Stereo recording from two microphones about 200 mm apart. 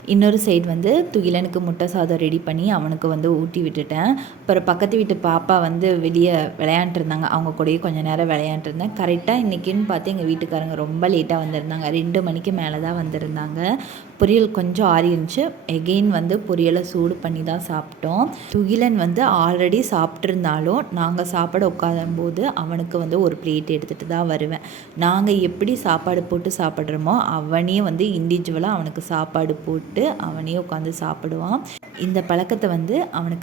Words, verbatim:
இன்னொரு சைடு வந்து துகிலனுக்கு முட்டை சாதம் ரெடி பண்ணி அவனுக்கு வந்து ஊட்டி விட்டுட்டேன். அப்புறம் பக்கத்து வீட்டு பாப்பா வந்து வெளியே விளையாண்டுருந்தாங்க, அவங்க கூடயே கொஞ்சம் நேரம் விளையாண்டுருந்தேன். கரெக்டாக இன்றைக்கின்னு பார்த்து எங்கள் வீட்டுக்காரங்க ரொம்ப லேட்டாக வந்திருந்தாங்க, ரெண்டு மணிக்கு மேலே தான் வந்திருந்தாங்க. பொரியல் கொஞ்சம் ஆறி இருந்துச்சு, எகெயின் வந்து பொரியலை சூடு பண்ணி தான் சாப்பிட்டோம். துகிலன் வந்து ஆல்ரெடி சாப்பிட்ருந்தாலும் நாங்கள் சாப்பாடு உட்காரும்போது அவனுக்கு வந்து ஒரு பிளேட் எடுத்துகிட்டு தான் வருவேன். நாங்கள் எப்படி சாப்பாடு போட்டு சாப்பிட்றோமோ அவனே வந்து இண்டிவிஜுவலாக அவனுக்கு சாப்பாடு போட்டு அவனே உட்காந்து சாப்பிடுவான். இந்த பழக்கத்தை வந்து அவனுக்கு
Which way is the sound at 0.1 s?
35° right (ahead or behind).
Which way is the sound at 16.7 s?
35° right (ahead or behind).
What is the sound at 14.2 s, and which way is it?
A woman's voice, 35° right (ahead or behind).